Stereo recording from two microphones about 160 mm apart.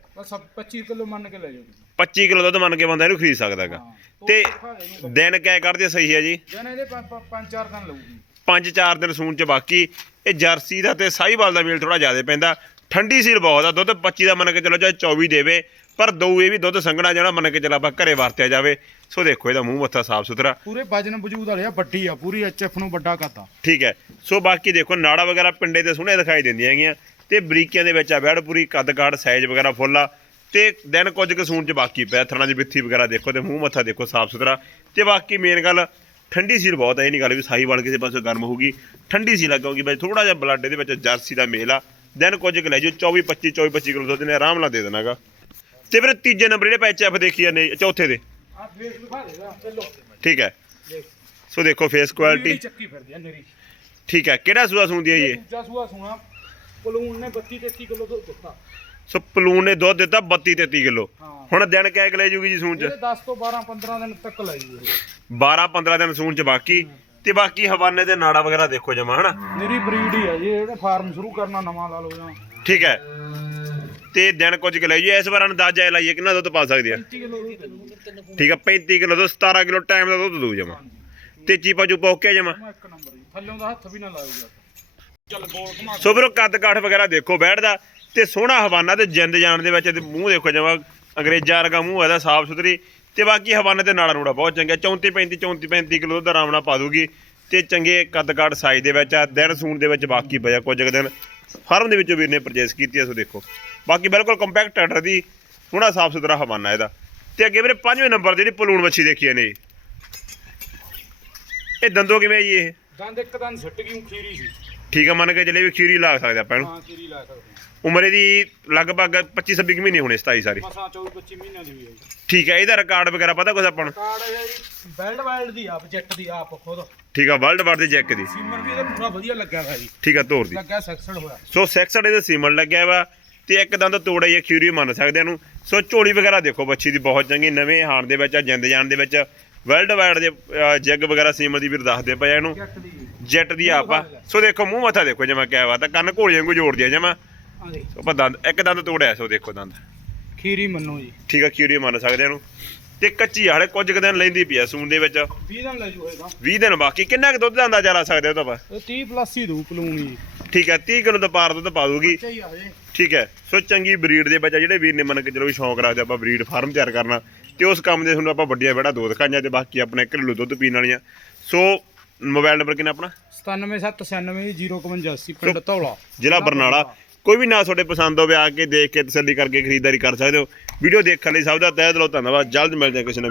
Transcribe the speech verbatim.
ਬਸ ਪੱਚੀ ਕਿਲੋ ਮੰਨ ਕੇ ਲੈ ਜਾਓ ਪੱਚੀ ਕਿਲੋ ਦੁੱਧ ਮੰਨ ਕੇ ਬੰਦਾ ਇਹਨੂੰ ਖਰੀਦ ਸਕਦਾ ਹੈਗਾ। ਤੇ ਦਿਨ ਕਿਆ ਕੱਢਦੇ ਸਹੀ ਹੈ ਜੀ? ਦਿਨ ਇਹਦੇ ਪੰਜ ਚਾਰ ਦਿਨ ਲਊਗੀ, ਪੰਜ ਚਾਰ ਦਿਨ ਸੂਣ ਚ। ਬਾਕੀ ਇਹ ਜਰਸੀ ਦਾ ਤੇ ਸਾਹੀਵਾਲ ਦਾ ਮੇਲ ਥੋੜਾ ਜ਼ਿਆਦਾ ਪੈਂਦਾ। ਠੰਡੀ ਸੀਲ ਬਹੁਤ ਆ, ਦੁੱਧ ਪੱਚੀ ਦਾ ਮੰਨ ਕੇ ਚਲੋ ਚਾਹੇ ਚੌਵੀ ਦੇਵੇ, ਪਰ ਦੋ ਇਹ ਵੀ ਦੁੱਧ ਸੰਘਣਾ ਜਿਹੜਾ ਮੰਨ ਕੇ ਚਲ ਆਪਾਂ ਘਰੇ ਵਰਤਿਆ ਜਾਵੇ। ਸੋ ਦੇਖੋ ਇਹਦਾ ਮੂੰਹ ਮੱਥਾ ਸਾਫ ਸੁਥਰਾ, ਪੂਰੇ ਵਜਨ ਵਜੂਦ ਵਾਲੇ ਆ, ਵੱਡੀ ਆ ਪੂਰੀ, ਐਚ ਐਫ ਨੂੰ ਵੱਡਾ ਕਰਤਾ। ਠੀਕ ਹੈ। ਸੋ ਬਾਕੀ ਦੇਖੋ ਨਾੜਾ ਵਗੈਰਾ ਪਿੰਡੇ ਤੇ ਸੋਹਣੇ ਦਿਖਾਈ ਦਿੰਦੀਆਂ ਹੈਗੀਆਂ ਤੇ ਬਰੀਕੀਆਂ ਦੇ ਵਿੱਚ ਆ ਬੈੜ ਪੂਰੀ, ਕੱਦ ਕਾਠ ਸਾਈਜ਼ ਵਗੈਰਾ ਫੁੱਲ ਆ ਤੇ ਦਿਨ ਕੁਝ ਕੁ ਸੂਣ ਚ ਬਾਕੀ ਪਿਆ। ਥਣਾ ਦੀ ਬਿੱਥੀ ਵਗੈਰਾ ਦੇਖੋ ਤੇ ਮੂੰਹ ਮੱਥਾ ਦੇਖੋ ਸਾਫ ਸੁਥਰਾ। ਤੇ ਬਾਕੀ ਮੇਨ ਗੱਲ ਠੰਡੀ ਸੀਲ ਬਹੁਤ ਹੈ, ਇਹ ਨਹੀਂ ਗੱਲ ਵੀ ਸਾਹੀਵਾਲ ਕਿਸੇ ਪਾਸੇ ਗਰਮ ਹੋਊਗੀ, ਠੰਡੀ ਸੀਲ ਆ ਕਿਉਂਕਿ ਬਾਈ ਥੋੜਾ ਜਿਹਾ ਬਲੱਡ ਇਹਦੇ ਵਿੱਚ ਜਰਸੀ ਦਾ ਮੇਲ ਆ। ਦਿਨ ਕੁਝ ਕੁ ਲੈ ਜਾਓ ਚੌਵੀ ਪੱਚੀ ਚੌਵੀ ਪੱਚੀ ਕਿਲੋ ਦੁੱਧ ਨੇ ਆਰਾਮ ਨਾਲ ਦੇ ਦੇਣਾ ਹੈਗਾ। ਤੇ ਫਿਰ ਤੀਜੇ ਨੰਬਰ ਜਿਹੜੇ ਐਚ ਐਫ ਦੇਖੀ ਜਾਂਦੇ ਚੌਥੇ ਦੇ, ਠੀਕ ਹੈ। ਸੋ ਦੇਖੋ ਫੇਸ ਕੁਆਲਿਟੀ ਠੀਕ ਹੈ। ਕਿਹੜਾ ਸੂਆ ਸੂੰਦੀ ਹੈ ਇਹ? ਦੂਜਾ ਸੂਆ ਸੂਣਾ, ਪਲੂਨ ਨੇ ਬੱਤੀ ਤੇਤੀ ਕਿਲੋ ਦੁੱਧ ਦਿੱਤਾ। ਸੋ ਪਲੂਨ ਨੇ ਦੁੱਧ ਦਿੱਤਾ ਬੱਤੀ ਤੇਤੀ ਕਿਲੋ। ਹੁਣ ਦਿਨ ਕਿਆ ਲੈ ਜੂਗੀ ਜੀ ਸੂਣ ਚ? ਦਸ ਤੋਂ ਬਾਰਾਂ ਪੰਦਰਾਂ ਦਿਨ ਤੱਕ ਲੈ ਜੂਗੀ, ਬਾਰਾਂ ਪੰਦਰਾਂ ਦਿਨ ਸੂਣ ਚ ਬਾਕੀ। ਤੇ ਬਾਕੀ ਹਵਾਨੇ ਦੇ ਨਾੜਾ ਵਗੈਰਾ ਦੇਖੋ ਜਮਾ ਹਨਾ, ਮੇਰੀ ਬਰੀਡ ਹੀ ਹੈ ਜੀ, ਇਹਦਾ ਫਾਰਮ ਸ਼ੁਰੂ ਕਰਨਾ ਨਵਾਂ ਲਾ ਲਓ ਜਾਂ। ਠੀਕ ਹੈ। ਤੇ ਦਿਨ ਕੁਝ ਕਿ ਲੈ ਜੀ ਇਸ ਵਾਰ ਅੰਦਾਜ਼ਾ ਲਾਈਏ ਕਿੰਨਾ ਦੁੱਧ ਪਾ ਸਕਦੀ ਆ? ਠੀਕ ਹੈ ਪੈਂਤੀ ਕਿਲੋ ਤੋਂ ਸਤਾਰਾਂ ਕਿਲੋ ਟਾਈਮ ਦਾ ਦੁੱਧ ਦੂ ਜਮਾ। ਤੇ ਚੀਪਾ ਚੂਪਾ ਓਕੇ ਜਮਾ, ਥੱਲੋਂ ਦਾ ਹੱਥ ਵੀ ਨਾ ਲਾਊਗਾ। ਸੋ ਵੀਰੋ ਕੱਦ ਕਾਠ ਵਗੈਰਾ ਦੇਖੋ ਬੈਠਦਾ ਤੇ ਸੋਹਣਾ ਹਵਾਨਾ ਤੇ ਜਿੰਦ ਜਾਣ ਦੇ ਵਿੱਚ ਤੇ ਮੂੰਹ ਦੇਖੋ ਜਮਾ ਅੰਗਰੇਜ਼ਾਂ ਵਰਗਾ ਮੂੰਹ ਇਹਦਾ ਸਾਫ ਸੁਥਰੀ। ਤੇ ਬਾਕੀ ਹਵਾਨੇ ਤੇ ਨਾੜਾ ਨੂੜਾ ਬਹੁਤ ਚੰਗਾ, ਚੌਂਤੀ ਪੈਂਤੀ ਚੌਂਤੀ ਪੈਂਤੀ ਕਿਲੋ ਦੁੱਧ ਆਰਾਮ ਨਾਲ ਪਾ ਦੂਗੀ ਤੇ ਚੰਗੇ ਕੱਦ ਕਾਠ ਸਾਈਜ਼ ਦੇ ਵਿੱਚ ਆ। ਦਿਨ ਸੂਣ ਦੇ ਵਿੱਚ ਬਾਕੀ ਪਿਆ ਕੁਝ ਕੁ ਦਿਨ ਫਾਰਮ ਦੇ ਵਿੱਚੋਂ ਵੀਰ ਨੇ ਪਰਚੇਸ ਕੀਤੀ ਹੈ। ਸੋ ਦੇਖੋ ਬਾਕੀ ਬਿਲਕੁਲ ਕੰਪੈਕਟ ਆਰਡਰ ਦੀ ਸੋਹਣਾ ਸਾਫ ਸੁਥਰਾ ਹਵਾਨਾ ਇਹਦਾ। ਤੇ ਅੱਗੇ ਵੀਰੇ ਪੰਜਵੇਂ ਨੰਬਰ ਜਿਹੜੀ ਪਲੂਣ ਮੱਛੀ ਦੇਖੀ ਨੇ, ਇਹ ਦੰਦੋਂ ਕਿਵੇਂ ਜੀ? ਇਹ ਦੰਦ ਇੱਕ ਦੰਦ ਛੱਟ ਗਈ, ਖੀਰੀ ਸੀ। ਠੀਕ ਆ ਮੰਨ ਕੇ ਚੱਲੇ ਵੀ ਖੀਰੀ ਲਾ ਸਕਦੇ ਆਪਾਂ ਇਹਨੂੰ। ਹਾਂ ਖੀਰੀ ਲਾ ਸਕਦੇ। ਉਮਰ ਇਹਦੀ ਲਗਭਗ ਪੱਚੀ ਛੱਬੀ ਮਹੀਨੇ ਹੋਣੇ, ਸਤਾਈ ਸਾਰੀ ਮਸਾਂ ਚੌਵੀ ਪੱਚੀ ਮਹੀਨਿਆਂ ਦੀ ਹੋਈ ਹੈ। ਠੀਕ ਹੈ। ਇਹਦਾ ਰਿਕਾਰਡ ਵਗੈਰਾ ਪਤਾ ਕੁਛ ਆਪਾਂ ਨੂੰ? ਰਿਕਾਰਡ ਹੈ ਜੀ ਵਰਲਡ ਵਾਈਡ ਦੀ ਆਪ ਜੈਟ ਦੀ ਆਪ ਖੁਦ। ਠੀਕ ਆ ਵਰਲਡ ਵਾਈਡ ਦੇ ਜੈਕ ਦੀ ਸੀਮਨ ਵੀ ਇਹਦਾ ਪੂਰਾ ਵਧੀਆ ਲੱਗਿਆ ਵਾ ਜੀ। ਠੀਕ ਆ ਤੋਰ ਦੀ ਲੱਗਿਆ ਸੈਕਸਡ ਹੋਇਆ। ਸੋ ਸੈਕਸਡ ਇਹਦਾ ਸੀਮਨ ਲੱਗਿਆ ਵਾ ਤੇ ਇੱਕ ਦੰਦ ਤੋੜਾ ਹੀ ਖੀਰੀ ਮੰਨ ਸਕਦੇ ਇਹਨੂੰ। ਸੋ ਝੋਲੀ ਵਗੈਰਾ ਦੇਖੋ ਬੱਚੀ ਦੀ ਬਹੁਤ ਚੰਗੀ, ਨਵੇਂ ਹਾਣ ਦੇ ਵਿੱਚ ਜਿੰਦ ਜਾਣ ਦੇ ਵਿੱਚ ਵਰਲਡ ਵਾਈਡ ਦੇ ਜੱਗ ਵਗੈਰਾ ਸੀਮਨ ਦੀ ਵੀਰ ਦੱਸਦੇ ਪਏ ਇਹਨੂੰ, ਜੈਟ ਦੀ ਆਪ ਆ। ਸੋ ਦੇਖੋ ਮੂੰਹ ਮੱਥਾ ਦੇਖੋ ਜਮਾ ਕਿਆ ਵਾ, ਤਾਂ ਕੰਨ ਘੋੜੀ ਵਾਂਗੂ ਜੋੜਦੀ ਆ ਜਮਾ। ਆਪਾਂ ਦੰਦ ਇੱਕ ਦੰਦ ਤੋੜਿਆ। ਸੋ ਦੇਖੋ ਦੰਦ ਖੀਰੀ ਮੰਨੋ ਜੀ। ਠੀਕ ਆ ਖੀਰੀ ਮੰਨ ਸਕਦੇ ਇਹਨੂੰ। ਤੇ ਕੱਚੀ ਹਾਲੇ ਕੁਝ ਕੁ ਦਿਨ ਲੈਂਦੀ ਪਈ ਆ ਸੂਣ ਦੇ ਵਿੱਚ, ਵੀਹ ਦਿਨ ਲੈ ਜੂ ਇਹਦਾ, ਵੀਹ ਦਿਨ ਬਾਕੀ। ਕਿੰਨਾ ਕੁ ਦੁੱਧ ਦਾ ਅੰਦਾਜ਼ਾ ਲਾ ਸਕਦੇ ਹੋ ਤਾਂ ਆਪਾਂ? ਤੀਹ ਪਲੱਸ ਹੀ ਦੂ ਪਲੂਣ ਜੀ। ਠੀਕ ਹੈ ਤੀਹ ਕਿਲੋ ਦਾ ਪਾਰ ਦੁੱਧ ਪਾ ਦੂਗੀ। ਠੀਕ ਹੈ। ਸੋ ਚੰਗੀ ਬਰੀਡ ਦੇ ਬੱਚਾ ਜਿਹੜੇ ਵੀਰ ਨੇ ਮੰਨ ਕੇ ਚਲੋ ਵੀ ਸ਼ੌਂਕ ਰੱਖਦੇ ਆਪਾਂ ਬਰੀਡ ਫਾਰਮ ਤਿਆਰ ਕਰਨਾ ਤੇ ਉਸ ਕੰਮ ਦੇ ਤੁਹਾਨੂੰ ਆਪਾਂ ਵੱਡੀਆਂ ਬੜਾ ਦੋ ਦਿਖਾਈਆਂ ਤੇ ਬਾਕੀ ਆਪਣੇ ਘਰੇਲੂ ਦੁੱਧ ਪੀਣ ਵਾਲੀਆਂ। ਸੋ ਮੋਬਾਈਲ ਨੰਬਰ ਕਿੰਨਾ ਆਪਣਾ? ਸਤਾਨਵੇਂ ਸੱਤ ਛਿਆਨਵੇਂ ਜ਼ੀਰੋ ਇਕਵੰਜਾ ਅੱਸੀ, ਪਿੰਡ ਧੌਲਾ, ਜ਼ਿਲ੍ਹਾ ਬਰਨਾਲਾ। ਕੋਈ ਵੀ ਨਾ ਤੁਹਾਡੇ ਪਸੰਦ ਹੋਵੇ ਆ ਕੇ ਦੇਖ ਕੇ ਤਸੱਲੀ ਕਰਕੇ ਖਰੀਦਦਾਰੀ ਕਰ ਸਕਦੇ ਹੋ। ਵੀਡੀਓ ਦੇਖਣ ਲਈ ਸਭ ਦਾ ਤਹਿ ਦਿਲੋਂ ਧੰਨਵਾਦ। ਜਲਦ ਮਿਲਦੇ ਹਾਂ ਕਿਸੇ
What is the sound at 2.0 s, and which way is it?
A man's voice, 5° right (ahead or behind).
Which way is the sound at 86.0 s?
Centre (ahead or behind).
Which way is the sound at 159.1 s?
20° left (ahead or behind).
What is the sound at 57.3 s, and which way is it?
Speech, 40° right (ahead or behind).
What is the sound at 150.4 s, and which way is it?
Speech, 90° right.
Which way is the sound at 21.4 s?
70° right (ahead or behind).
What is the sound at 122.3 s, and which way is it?
Speech, 5° right (ahead or behind).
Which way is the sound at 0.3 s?
30° right (ahead or behind).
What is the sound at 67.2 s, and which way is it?
A man's voice, centre (ahead or behind).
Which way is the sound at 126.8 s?
5° right (ahead or behind).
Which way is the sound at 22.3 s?
60° right (ahead or behind).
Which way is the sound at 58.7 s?
10° right (ahead or behind).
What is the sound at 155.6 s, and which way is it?
Speech, 20° right (ahead or behind).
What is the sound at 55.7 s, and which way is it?
Speech, 25° right (ahead or behind).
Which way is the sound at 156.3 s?
Centre (ahead or behind).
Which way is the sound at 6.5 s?
30° right (ahead or behind).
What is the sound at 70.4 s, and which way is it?
A man's voice, 10° right (ahead or behind).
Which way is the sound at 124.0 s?
40° right (ahead or behind).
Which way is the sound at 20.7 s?
90° right.